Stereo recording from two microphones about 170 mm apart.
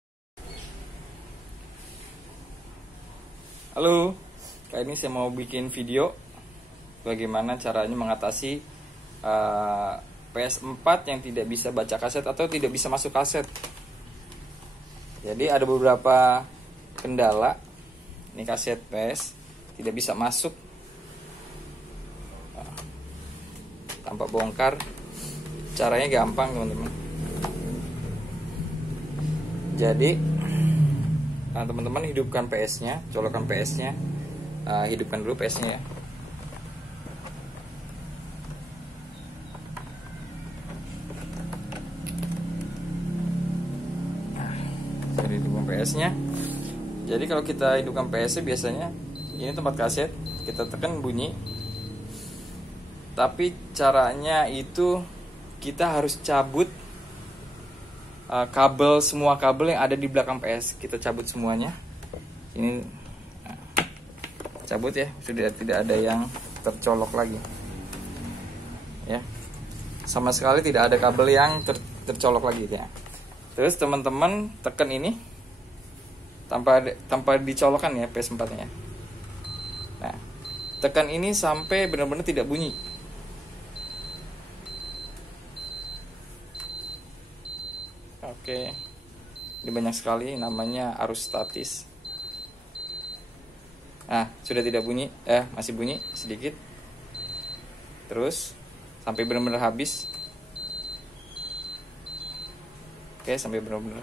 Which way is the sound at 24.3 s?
Centre (ahead or behind).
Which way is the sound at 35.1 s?
5° right (ahead or behind).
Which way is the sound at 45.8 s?
Centre (ahead or behind).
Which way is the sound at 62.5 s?
15° right (ahead or behind).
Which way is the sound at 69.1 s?
25° right (ahead or behind).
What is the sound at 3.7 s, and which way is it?
A man's voice, 10° right (ahead or behind).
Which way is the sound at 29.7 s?
15° right (ahead or behind).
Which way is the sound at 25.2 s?
Centre (ahead or behind).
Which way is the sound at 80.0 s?
Centre (ahead or behind).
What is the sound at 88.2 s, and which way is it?
Speech, centre (ahead or behind).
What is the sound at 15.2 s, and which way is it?
A man's voice, 15° right (ahead or behind).